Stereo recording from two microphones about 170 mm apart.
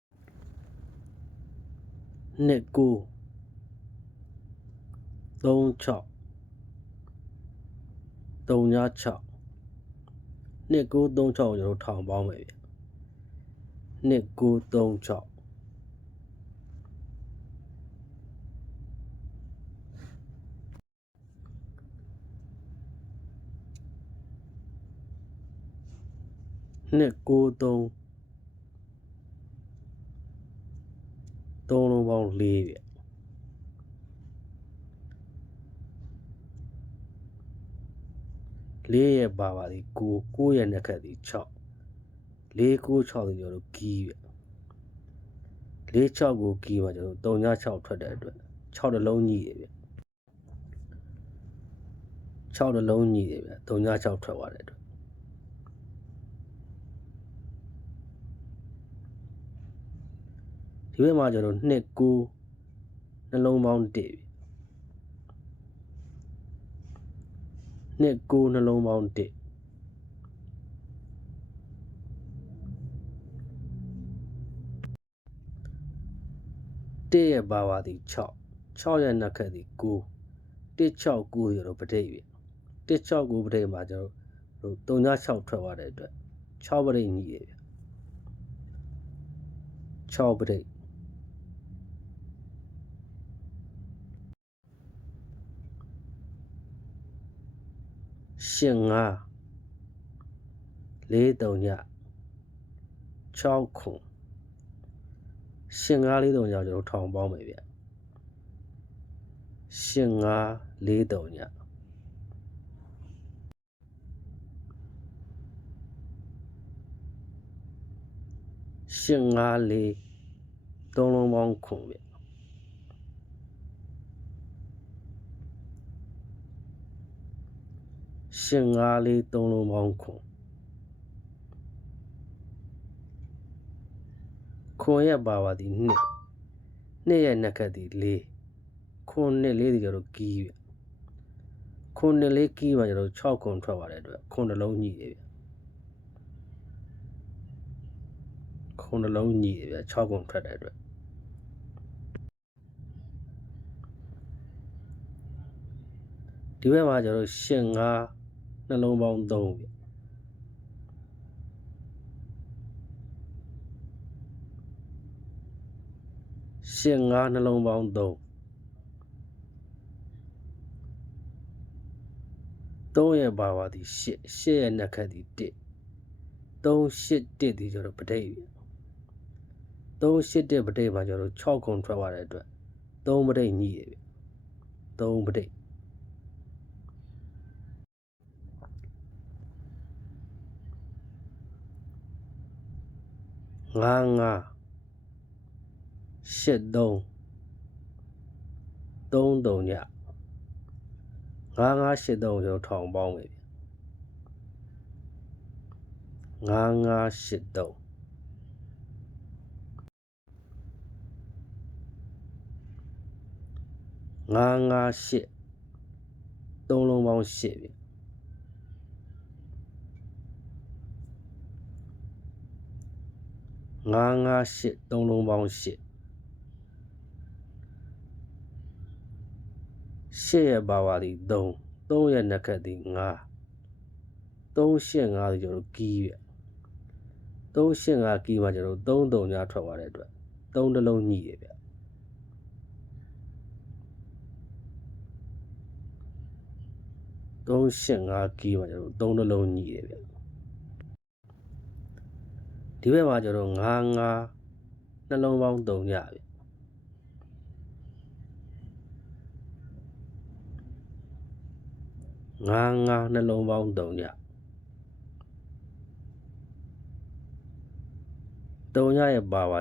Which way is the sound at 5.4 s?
10° left (ahead or behind).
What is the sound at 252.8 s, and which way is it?
Speech, 10° left (ahead or behind).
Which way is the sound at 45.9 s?
15° left (ahead or behind).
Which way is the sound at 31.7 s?
10° left (ahead or behind).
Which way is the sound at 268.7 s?
10° left (ahead or behind).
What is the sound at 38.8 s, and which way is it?
Speech, 15° left (ahead or behind).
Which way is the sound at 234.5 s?
10° left (ahead or behind).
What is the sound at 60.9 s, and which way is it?
Speech, 15° left (ahead or behind).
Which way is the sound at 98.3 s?
15° left (ahead or behind).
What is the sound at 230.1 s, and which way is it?
Speech, 10° left (ahead or behind).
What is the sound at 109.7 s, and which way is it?
Speech, 15° left (ahead or behind).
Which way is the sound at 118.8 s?
10° left (ahead or behind).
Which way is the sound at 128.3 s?
10° left (ahead or behind).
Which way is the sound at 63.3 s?
10° left (ahead or behind).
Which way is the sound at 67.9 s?
15° left (ahead or behind).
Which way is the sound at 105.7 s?
15° left (ahead or behind).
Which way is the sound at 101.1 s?
15° left (ahead or behind).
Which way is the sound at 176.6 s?
10° left (ahead or behind).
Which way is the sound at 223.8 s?
10° left (ahead or behind).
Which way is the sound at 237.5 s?
10° left (ahead or behind).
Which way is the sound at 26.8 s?
15° left (ahead or behind).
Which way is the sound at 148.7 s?
15° left (ahead or behind).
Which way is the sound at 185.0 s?
10° left (ahead or behind).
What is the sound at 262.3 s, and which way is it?
Speech, 10° left (ahead or behind).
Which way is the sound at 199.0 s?
10° left (ahead or behind).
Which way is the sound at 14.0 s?
15° left (ahead or behind).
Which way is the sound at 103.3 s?
15° left (ahead or behind).